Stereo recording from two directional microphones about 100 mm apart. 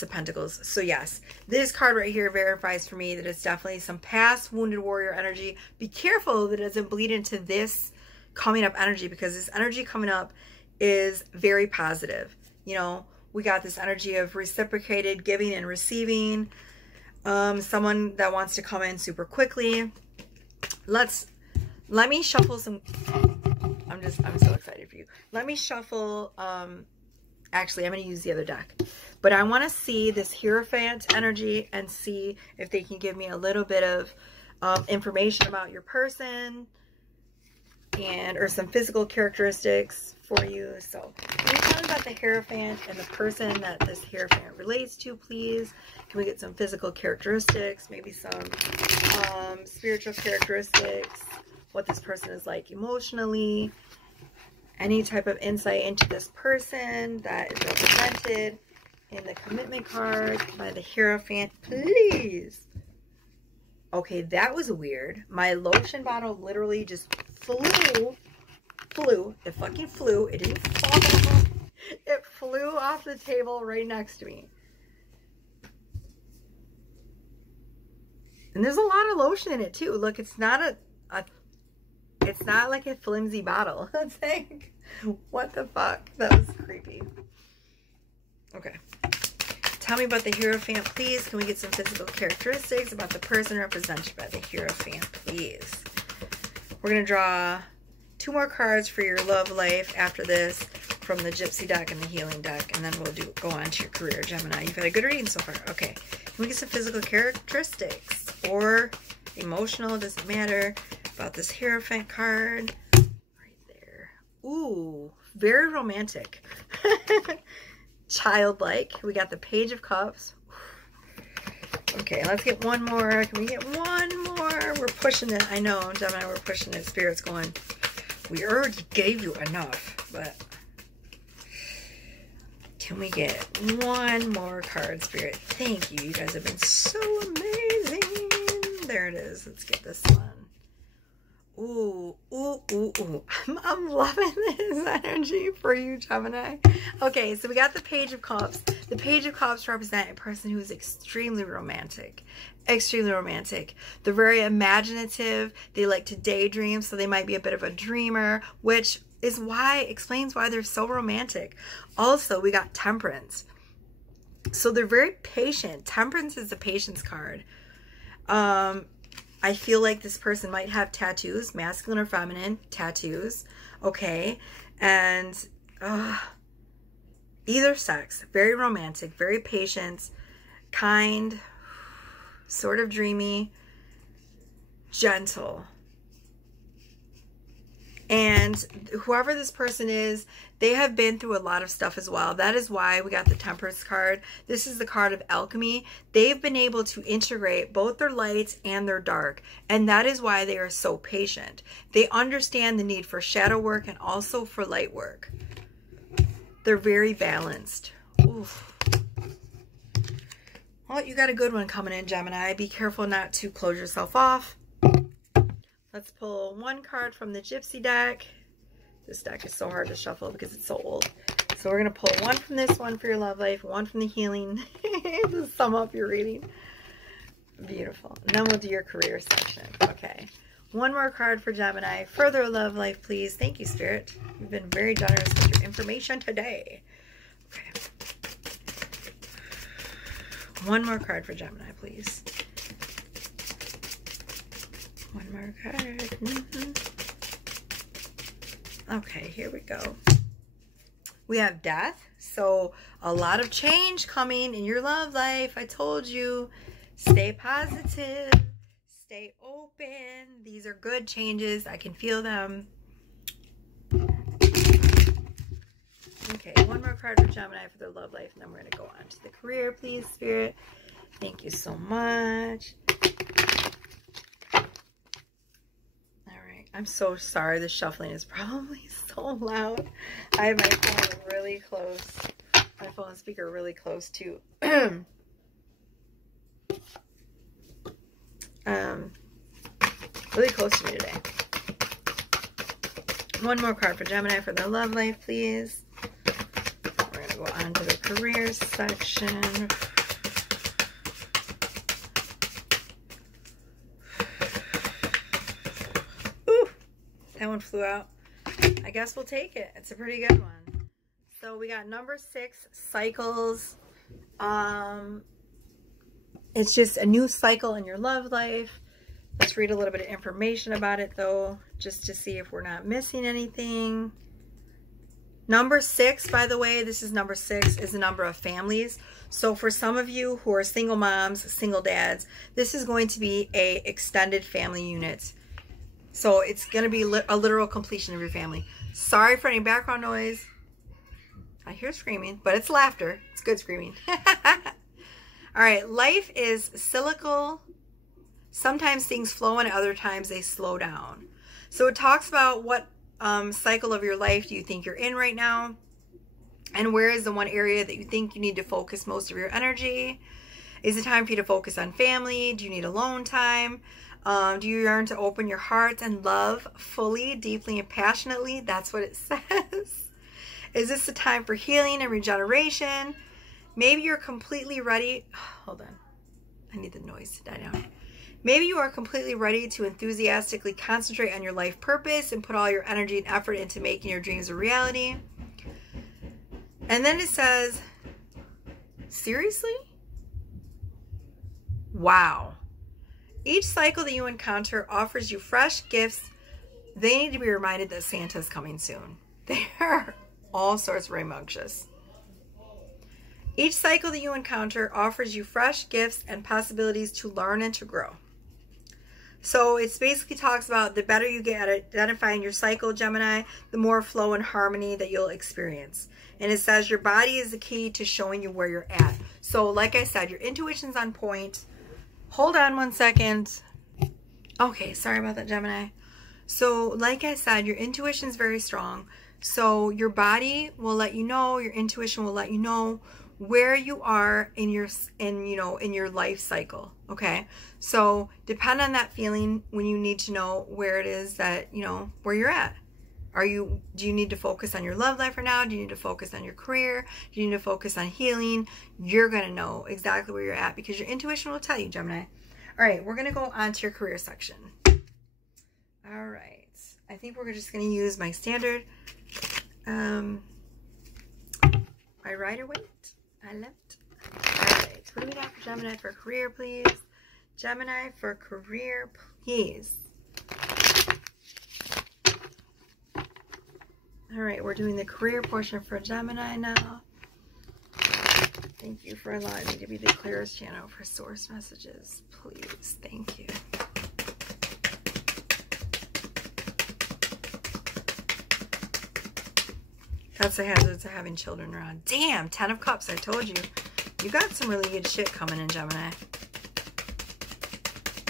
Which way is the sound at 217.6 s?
Centre (ahead or behind).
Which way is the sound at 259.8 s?
5° right (ahead or behind).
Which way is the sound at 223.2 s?
Centre (ahead or behind).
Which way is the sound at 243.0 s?
5° left (ahead or behind).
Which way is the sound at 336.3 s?
15° right (ahead or behind).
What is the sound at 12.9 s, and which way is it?
Speech, 5° right (ahead or behind).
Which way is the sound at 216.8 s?
15° right (ahead or behind).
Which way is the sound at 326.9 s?
Centre (ahead or behind).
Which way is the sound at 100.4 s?
5° right (ahead or behind).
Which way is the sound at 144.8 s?
Centre (ahead or behind).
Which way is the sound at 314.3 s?
Centre (ahead or behind).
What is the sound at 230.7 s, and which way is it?
Speech, 35° right (ahead or behind).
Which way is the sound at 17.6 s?
10° right (ahead or behind).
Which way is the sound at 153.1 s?
Centre (ahead or behind).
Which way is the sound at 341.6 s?
5° right (ahead or behind).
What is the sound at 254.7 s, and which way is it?
Speech, 10° right (ahead or behind).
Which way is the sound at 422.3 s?
15° right (ahead or behind).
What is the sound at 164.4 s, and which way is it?
Speech, 5° left (ahead or behind).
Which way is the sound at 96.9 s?
5° right (ahead or behind).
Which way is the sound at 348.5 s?
5° right (ahead or behind).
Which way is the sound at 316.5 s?
35° right (ahead or behind).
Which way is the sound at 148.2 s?
Centre (ahead or behind).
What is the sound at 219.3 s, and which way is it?
Speech, centre (ahead or behind).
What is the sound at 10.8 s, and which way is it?
Speech, 10° left (ahead or behind).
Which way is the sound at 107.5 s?
5° left (ahead or behind).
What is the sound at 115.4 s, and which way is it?
Speech, 10° right (ahead or behind).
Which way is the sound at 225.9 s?
15° right (ahead or behind).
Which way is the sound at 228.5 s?
20° right (ahead or behind).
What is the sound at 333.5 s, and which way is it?
A woman's voice, centre (ahead or behind).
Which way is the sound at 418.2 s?
5° right (ahead or behind).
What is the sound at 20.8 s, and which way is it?
Speech, 5° left (ahead or behind).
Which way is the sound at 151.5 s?
5° right (ahead or behind).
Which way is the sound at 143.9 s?
15° right (ahead or behind).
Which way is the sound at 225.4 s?
Centre (ahead or behind).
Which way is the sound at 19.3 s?
10° right (ahead or behind).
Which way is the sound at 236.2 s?
5° right (ahead or behind).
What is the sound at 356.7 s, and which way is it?
Speech, 5° right (ahead or behind).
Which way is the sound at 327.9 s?
20° right (ahead or behind).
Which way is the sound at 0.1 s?
Centre (ahead or behind).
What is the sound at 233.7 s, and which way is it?
Speech, 20° right (ahead or behind).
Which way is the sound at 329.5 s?
5° left (ahead or behind).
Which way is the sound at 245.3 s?
5° right (ahead or behind).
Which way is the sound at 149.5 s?
5° right (ahead or behind).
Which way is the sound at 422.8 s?
5° right (ahead or behind).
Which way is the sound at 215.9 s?
Centre (ahead or behind).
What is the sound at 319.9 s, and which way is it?
Speech, centre (ahead or behind).